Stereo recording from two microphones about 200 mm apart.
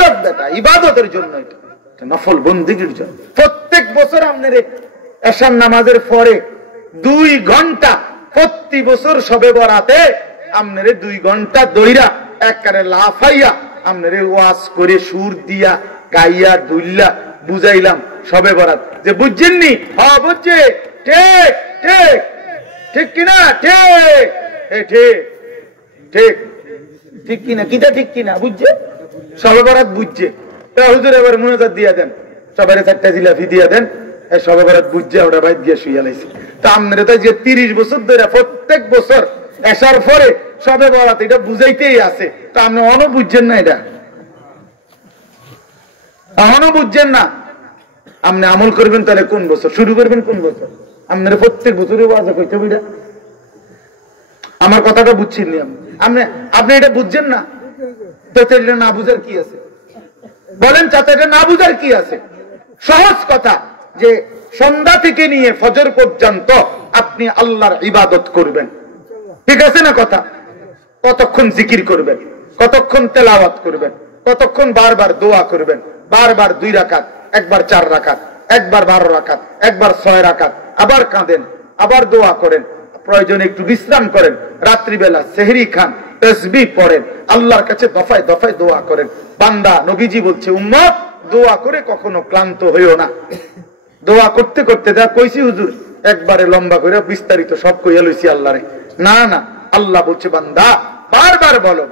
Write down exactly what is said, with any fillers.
ইবাদতের জন্য, এটা নফল বন্দেগীর জন্য। প্রত্যেক বছর আপনার এশার নামাজের পরে দুই ঘন্টা প্রতি বছর সবে বরাতে আপনার দুই ঘন্টা দইরা একবারে লাফাইয়া আপনার ওয়াজ করে সুর দিয়া গাইয়া দুইলা বুঝাইলাম সবে বরাত, যে বুঝছেননি? হ্যাঁ বুঝছে, ঠিক ঠিক ঠিক কিনা? ঠিক ঠিক ঠিক ঠিক কিনা? কিটা ঠিক কিনা? বুঝছে, সবে বরাত বুঝছে। হুজুর এবার মুনাজাত দিয়া দেন, সবাই চারটা জিলাপি দিয়া দেন, সবে বরাত বুঝছে, ওরা বাইর গিয়ে শুইয়া লাইছে। তো আপনারা তো যে তিরিশ বছর ধরে প্রত্যেক বছর এসার পরে সবে বরাত এটা বুঝাইতেই আছে, তো আপনি অন বুঝছেন না, এটা এখনো বুঝছেন না। আপনি আমল করবেন তাহলে কোন বছর শুরু করবেন? কোন বছর? আপনারা প্রত্যেক বছরে ওয়াজ কইতে হবে। এটা আমার কথাটা বুঝছেন নি আপনি? আপনি এটা বুঝছেন না, তো এটা না বুঝার কি আছে? বলেন চাচা, এটা না বুঝার কি আছে? সহজ কথা, যে সন্ধ্যা থেকে নিয়ে ফজর পর্যন্ত আপনি আল্লাহর ইবাদত করবেন, ঠিক আছে না কথা? কতক্ষণ জিকির করবেন, কতক্ষণ তেলাওয়াত করবেন, কতক্ষণ বারবার দোয়া করবেন, বারবার দুই রাকাত, একবার চার রাকাত, একবার বারো রাকাত, একবার ছয় রাকাত, আবার কাঁদেন, আবার দোয়া করেন, প্রয়োজনে একটু বিশ্রাম করেন, রাত্রিবেলা সেহরি খান, তাসবিহ পড়েন, আল্লাহর কাছে দফায় দফায় দোয়া করেন। বান্দা, নবীজি বলছে, উম্মত দোয়া করে কখনো ক্লান্ত হইও না। দোয়া করতে করতে যা কইছি হুজুর একবারে লম্বা করে বিস্তারিত সব কইয়া লইছি আল্লাহরে, না না, আল্লাহ বলছে বান্দা বারবার বলো,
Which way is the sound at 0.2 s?
55° right (ahead or behind).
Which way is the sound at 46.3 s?
55° right (ahead or behind).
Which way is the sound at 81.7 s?
55° right (ahead or behind).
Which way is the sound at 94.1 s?
55° right (ahead or behind).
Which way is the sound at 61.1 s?
55° right (ahead or behind).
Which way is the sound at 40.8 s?
60° right (ahead or behind).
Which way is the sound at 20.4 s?
55° right (ahead or behind).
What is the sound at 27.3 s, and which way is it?
A man's voice, 55° right (ahead or behind).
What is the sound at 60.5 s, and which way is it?
A man's voice, 55° right (ahead or behind).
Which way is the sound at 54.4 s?
55° right (ahead or behind).